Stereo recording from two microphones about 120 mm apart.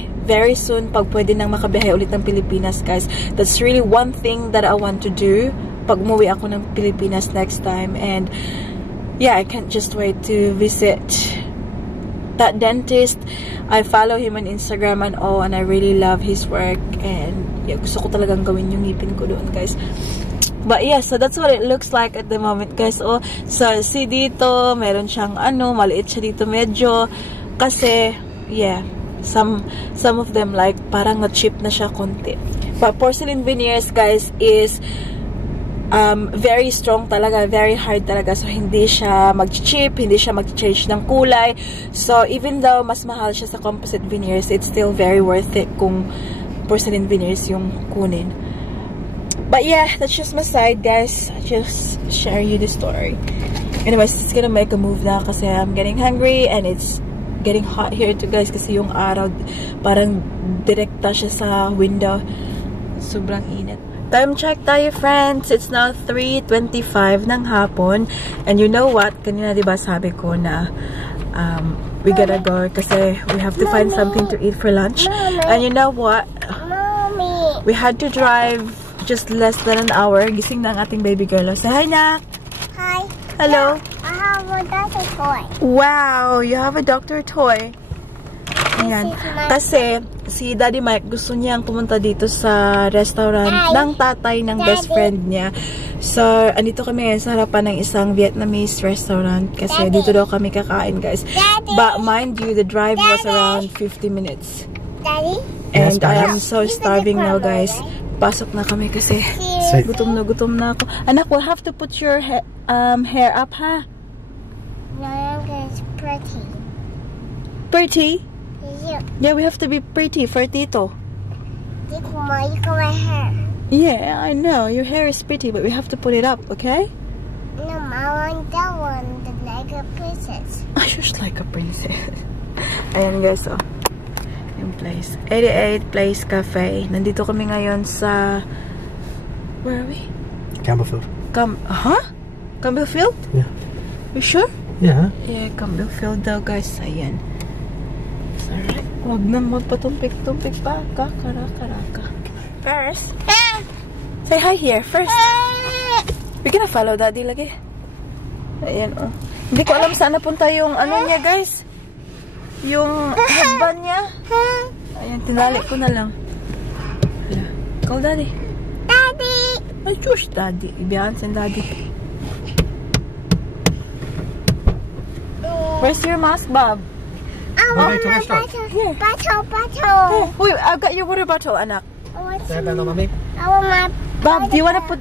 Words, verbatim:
very soon pag pwede nang makabiyahe ulit ng Pilipinas, guys. That's really one thing that I want to do pag umuwi ako ng Pilipinas next time. And yeah, I can't just wait to visit that dentist. I follow him on Instagram and all, and I really love his work. And yeah, gusto ko talagang gawin yung ngipin ko doon, guys. But yeah, so that's what it looks like at the moment, guys. Oh, so see dito, meron siyang ano, maliit siya dito medyo. Kasi, yeah, some some of them like parang na-chip na siya konti. But porcelain veneers, guys, is um, very strong talaga, very hard talaga. So hindi siya mag-chip, hindi siya mag-change ng kulay. So even though mas mahal siya sa composite veneers, it's still very worth it kung porcelain veneers yung kunin. But yeah, that's just my side, guys. Just sharing you the story. Anyways, it's gonna make a move na kasi I'm getting hungry and it's getting hot here too, guys, kasi yung araw parang direkta siya sa window. Sobrang init. Time check tayo, friends. It's now three twenty-five ng hapon. And you know what? Kanina diba sabi ko na um, we gotta go kasi we have to find something to eat for lunch. And you know what? We had to drive just less than an hour. Gising na ang ating baby girl. Say hi, Nak. Hi. Hello. Yeah, I have a doctor toy. Wow, you have a doctor toy. Ayan. Kasi si Daddy Mike gusto niyang pumunta dito sa restaurant hi. ng tatay ng Daddy. best friend niya. So, andito kami ngayon sa harapan ng isang Vietnamese restaurant kasi Daddy. dito daw kami kakain, guys. Daddy. But mind you, the drive Daddy. was around fifty minutes. Daddy? And yes, I am so starving now, guys. Pasok na kami kasi gutom na gutom na ako. Anak, we'll have to put your ha um, hair up, ha? No, it's pretty. Pretty? Yeah. Yeah, we have to be pretty for Tito. Look, Ma, you got my hair. Yeah, I know. Your hair is pretty, but we have to put it up, okay? No, I want that one, the like a princess. I just like a princess. Ayan, guys, oh. Yung place. eighty-eight Place Cafe. Nandito kami ngayon sa... Where are we? Campbellfield. Cam... Huh? Campbellfield? Yeah. You sure? Yeah. Yeah, Campbellfield daw, guys. Ayan. Alright. Huwag na magpatumpik-tumpik pa. Kakara-karaka. First. Say hi here. First. We're gonna follow Daddy lagi. Ayan, oh. Hindi ko alam saan napunta yung ano niya, guys. Yung husband niya. Ayan, tinali ko na lang. Call Daddy. Daddy! Ay, shush, Daddy. Ibiyahan si Daddy. Where's your mask, Bob? I want my bottle. Here. Bottle, bottle. Wait, I've got your water bottle, anak. I want, I want my Bob, do you want to put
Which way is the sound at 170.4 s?
40° left (ahead or behind).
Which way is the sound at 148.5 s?
15° left (ahead or behind).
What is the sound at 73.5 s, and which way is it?
Speech, 10° left (ahead or behind).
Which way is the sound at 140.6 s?
15° left (ahead or behind).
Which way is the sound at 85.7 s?
15° left (ahead or behind).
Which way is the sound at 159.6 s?
15° left (ahead or behind).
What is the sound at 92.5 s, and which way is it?
A woman's voice, 15° left (ahead or behind).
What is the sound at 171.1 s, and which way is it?
Speech, 15° left (ahead or behind).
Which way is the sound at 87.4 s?
30° left (ahead or behind).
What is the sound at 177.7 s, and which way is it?
Speech, 15° left (ahead or behind).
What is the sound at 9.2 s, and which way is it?
Speech, 10° left (ahead or behind).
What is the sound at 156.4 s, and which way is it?
Speech, 15° left (ahead or behind).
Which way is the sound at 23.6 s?
15° left (ahead or behind).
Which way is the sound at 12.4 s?
15° left (ahead or behind).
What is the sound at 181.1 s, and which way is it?
A woman's voice, 35° left (ahead or behind).